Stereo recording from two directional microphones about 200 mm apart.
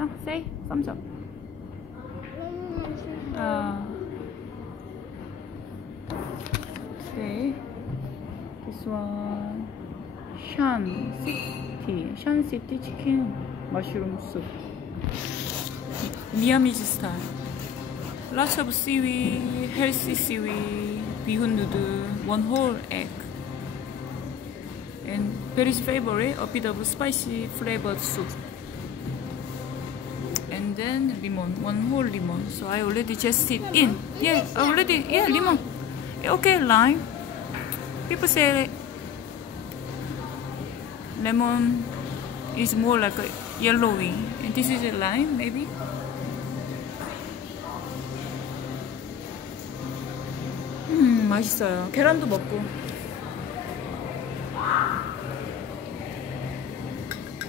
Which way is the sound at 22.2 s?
35° left (ahead or behind).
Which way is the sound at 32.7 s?
15° left (ahead or behind).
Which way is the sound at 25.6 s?
15° left (ahead or behind).